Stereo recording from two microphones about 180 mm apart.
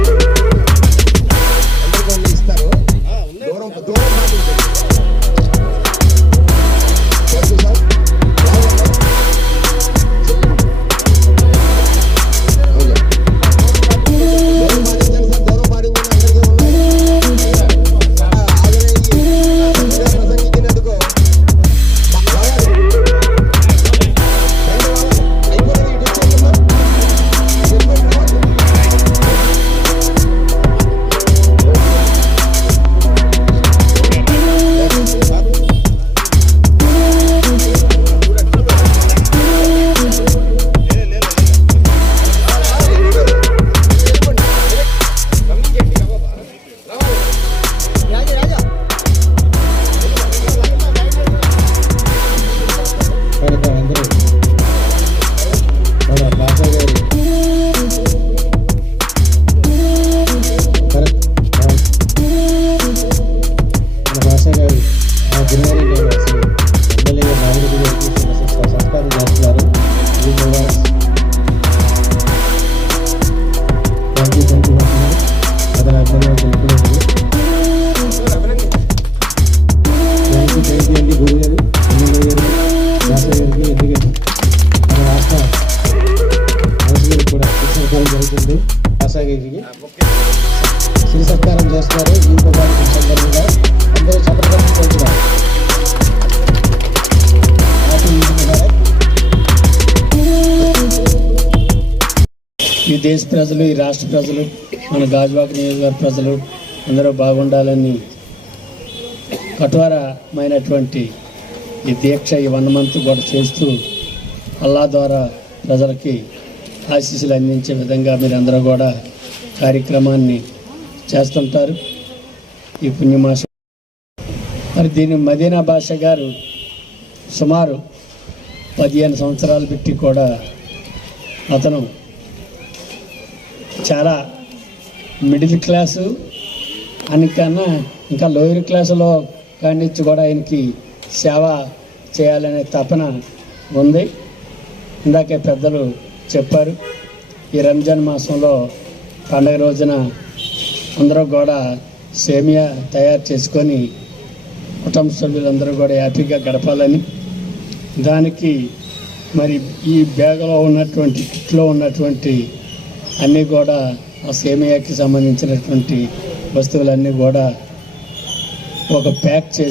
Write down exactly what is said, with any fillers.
ఇస్తారు దూరం దూరం శ్రీ సత్కారం చేస్తారు. దీంతో పాటు సందర్భంగా అందరూ చప్పట్లు కొడుతున్నారు. ఈ దేశ ప్రజలు, ఈ రాష్ట్ర ప్రజలు, మన గాజువాక నియోజకవర్గ ప్రజలు అందరూ బాగుండాలని కఠోరమైనటువంటి ఈ దీక్ష ఈ వన్ మంత్ కూడా చేస్తూ అల్లా ద్వారా ప్రజలకి ఆశీస్సులు అందించే విధంగా మీరందరూ కూడా కార్యక్రమాన్ని చేస్తుంటారు. ఈ పుణ్యమాసం మరి దీన్ని మదీనా బాషా గారు సుమారు పదిహేను సంవత్సరాలు పెట్టి కూడా అతను చాలా మిడిల్ క్లాసు అనికన్నా ఇంకా లోయర్ క్లాసులో కానిచ్చి కూడా ఆయనకి సేవ చేయాలనే తపన ఉంది. ఇందాకే పెద్దలు చెప్పారు, ఈ రంజాన్ మాసంలో పండగ రోజున అందరూ కూడా సేమియా తయారు చేసుకొని కుటుంబ సభ్యులందరూ కూడా హ్యాపీగా గడపాలని, దానికి మరి ఈ బ్యాగ్లో ఉన్నటువంటి కిట్లో ఉన్నటువంటి అన్నీ కూడా ఆ సేమియాకి సంబంధించినటువంటి వస్తువులన్నీ కూడా ఒక ప్యాక్ చేసి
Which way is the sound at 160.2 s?
45° left (ahead or behind).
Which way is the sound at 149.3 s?
40° left (ahead or behind).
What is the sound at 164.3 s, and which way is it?
A man's voice, 5° left (ahead or behind).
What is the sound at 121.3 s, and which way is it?
Speech, 50° left (ahead or behind).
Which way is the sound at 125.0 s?
45° left (ahead or behind).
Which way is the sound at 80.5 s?
Centre (ahead or behind).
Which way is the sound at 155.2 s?
45° left (ahead or behind).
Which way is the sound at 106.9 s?
45° left (ahead or behind).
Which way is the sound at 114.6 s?
45° left (ahead or behind).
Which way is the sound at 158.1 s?
50° left (ahead or behind).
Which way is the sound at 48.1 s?
25° left (ahead or behind).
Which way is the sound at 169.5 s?
5° left (ahead or behind).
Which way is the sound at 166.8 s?
45° left (ahead or behind).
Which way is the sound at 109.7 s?
45° left (ahead or behind).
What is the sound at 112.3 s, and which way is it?
Speech, 50° left (ahead or behind).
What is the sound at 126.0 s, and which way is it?
A man's voice, 55° left (ahead or behind).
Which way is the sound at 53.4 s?
Centre (ahead or behind).